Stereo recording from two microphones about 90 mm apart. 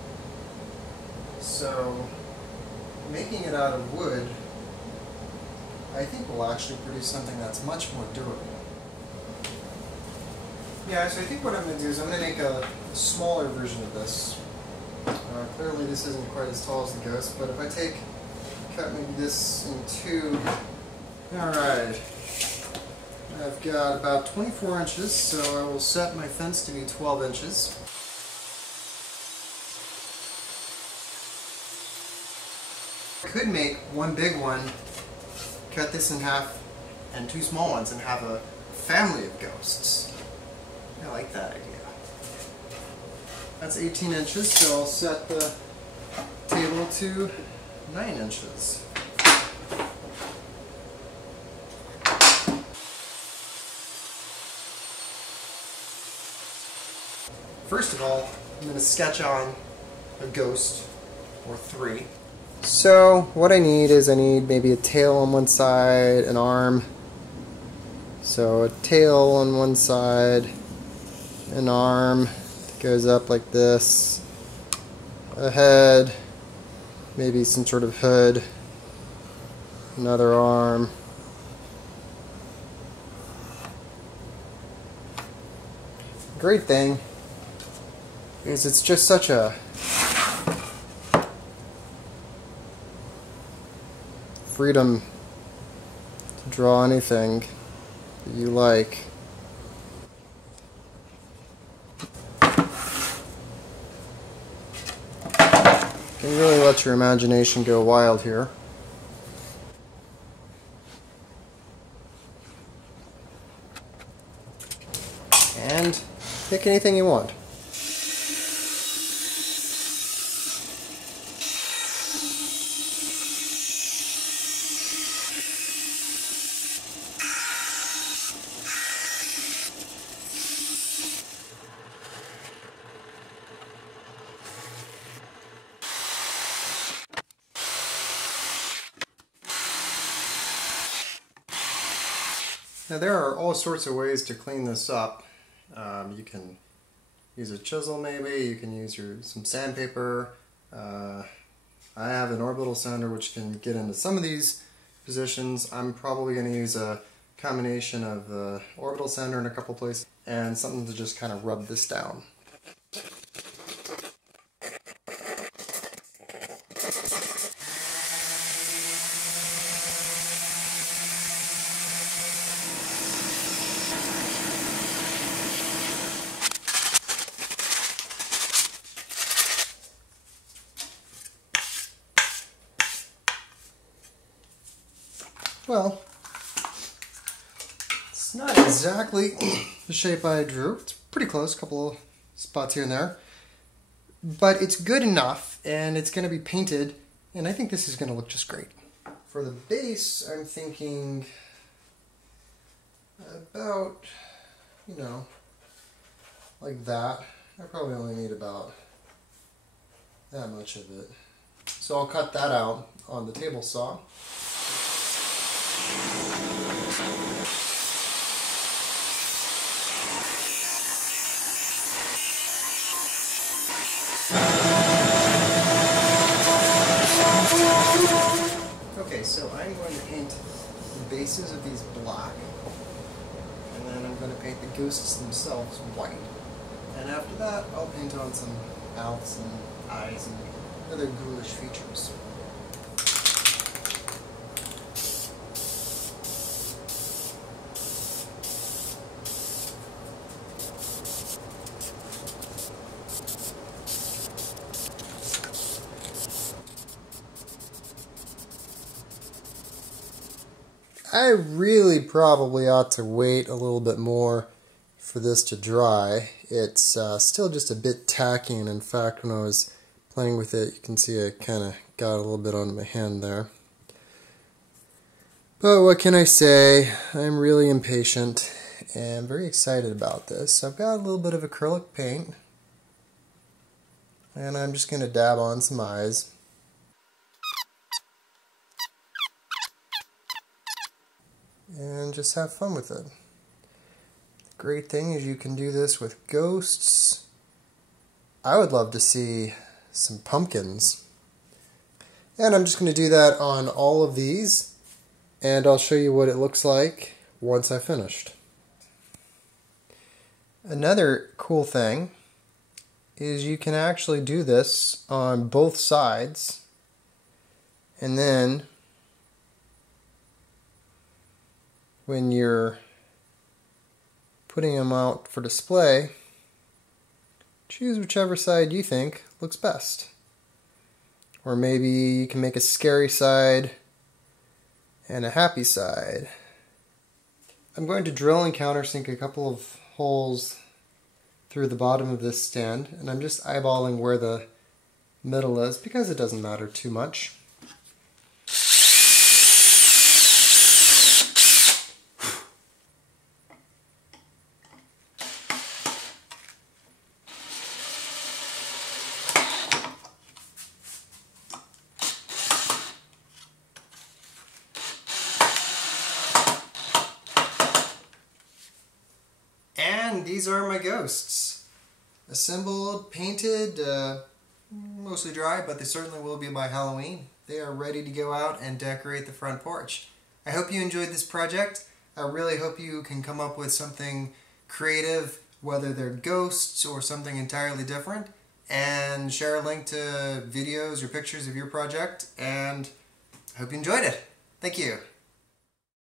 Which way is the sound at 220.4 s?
Centre (ahead or behind).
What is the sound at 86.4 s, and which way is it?
Speech, 35° left (ahead or behind).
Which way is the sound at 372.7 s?
Centre (ahead or behind).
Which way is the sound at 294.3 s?
35° right (ahead or behind).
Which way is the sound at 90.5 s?
10° left (ahead or behind).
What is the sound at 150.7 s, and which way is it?
Speech, 15° right (ahead or behind).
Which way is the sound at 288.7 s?
5° right (ahead or behind).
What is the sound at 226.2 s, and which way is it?
Vehicle, 10° right (ahead or behind).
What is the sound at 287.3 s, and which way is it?
Squeak, 5° right (ahead or behind).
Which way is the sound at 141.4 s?
5° right (ahead or behind).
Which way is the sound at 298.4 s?
35° right (ahead or behind).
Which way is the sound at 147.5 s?
10° right (ahead or behind).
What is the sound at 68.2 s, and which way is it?
Speech, 15° left (ahead or behind).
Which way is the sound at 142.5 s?
15° right (ahead or behind).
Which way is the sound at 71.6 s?
10° left (ahead or behind).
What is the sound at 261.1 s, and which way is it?
Speech, 45° right (ahead or behind).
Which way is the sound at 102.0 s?
5° right (ahead or behind).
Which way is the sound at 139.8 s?
Centre (ahead or behind).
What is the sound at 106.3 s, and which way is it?
Speech, 15° left (ahead or behind).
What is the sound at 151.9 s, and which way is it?
Speech, 5° right (ahead or behind).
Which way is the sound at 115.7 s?
20° left (ahead or behind).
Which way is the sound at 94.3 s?
15° left (ahead or behind).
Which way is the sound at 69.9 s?
15° left (ahead or behind).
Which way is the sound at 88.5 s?
20° left (ahead or behind).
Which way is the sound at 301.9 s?
35° right (ahead or behind).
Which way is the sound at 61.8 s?
10° left (ahead or behind).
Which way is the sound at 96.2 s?
20° left (ahead or behind).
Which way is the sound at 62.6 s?
25° left (ahead or behind).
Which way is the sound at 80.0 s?
15° left (ahead or behind).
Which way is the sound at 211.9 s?
10° right (ahead or behind).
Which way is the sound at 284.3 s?
35° right (ahead or behind).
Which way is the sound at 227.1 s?
Centre (ahead or behind).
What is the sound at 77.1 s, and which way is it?
Speech, 15° left (ahead or behind).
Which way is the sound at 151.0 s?
Centre (ahead or behind).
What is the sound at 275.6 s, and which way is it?
Speech, 25° right (ahead or behind).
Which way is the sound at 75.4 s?
15° left (ahead or behind).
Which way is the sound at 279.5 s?
40° right (ahead or behind).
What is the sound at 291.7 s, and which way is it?
Speech, 35° right (ahead or behind).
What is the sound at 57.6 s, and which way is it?
Speech, 5° left (ahead or behind).